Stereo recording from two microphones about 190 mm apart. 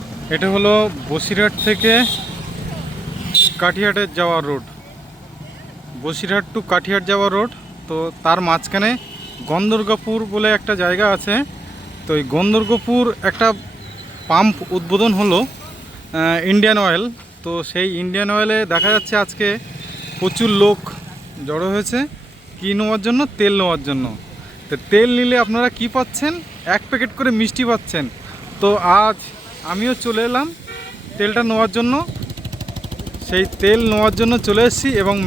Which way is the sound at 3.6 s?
5° left (ahead or behind).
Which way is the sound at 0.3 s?
5° left (ahead or behind).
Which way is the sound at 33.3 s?
5° left (ahead or behind).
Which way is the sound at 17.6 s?
5° left (ahead or behind).